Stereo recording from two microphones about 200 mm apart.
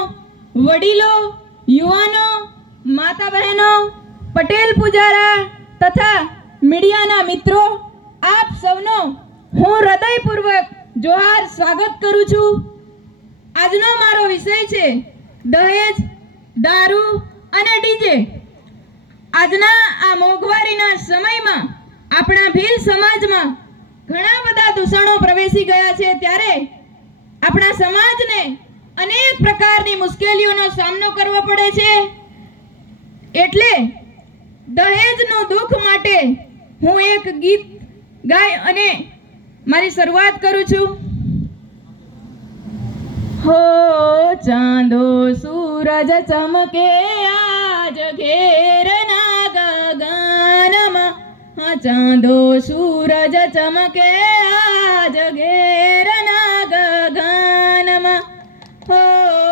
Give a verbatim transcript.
વડીલો, યુવાનો, માતા બહેનો, પટેલ પૂજારા તથા મીડિયાના મિત્રો, આપ સૌનો હું હૃદયપૂર્વક જોહાર સ્વાગત કરું છું. આજનો મારો વિષય છે દહેજ, દારૂ અને ડીજે. આજના આ મોંઘવારીના સમયમાં આપણા ભીલ સમાજમાં ઘણા બધા દૂષણો પ્રવેશી ગયા છે. ત્યારે આપણા સમાજને અનેક પ્રકારની મુશ્કેલીઓનો સામનો કરવો પડે છે. એટલે દહેજનું દુઃખ માટે હું એક ગીત ગાય અને મારી શરૂઆત કરું છું. હો ચાંદો સૂરજ ચમકે આજ ઘેરના ગગનમાં, હા ચાંદો સૂરજ ચમકે આજ ઘેરના ગગનમાં. હો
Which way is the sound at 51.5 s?
40° left (ahead or behind).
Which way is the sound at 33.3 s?
40° left (ahead or behind).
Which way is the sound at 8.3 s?
35° right (ahead or behind).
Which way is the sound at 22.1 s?
50° left (ahead or behind).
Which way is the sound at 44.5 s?
5° left (ahead or behind).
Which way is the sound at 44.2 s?
25° left (ahead or behind).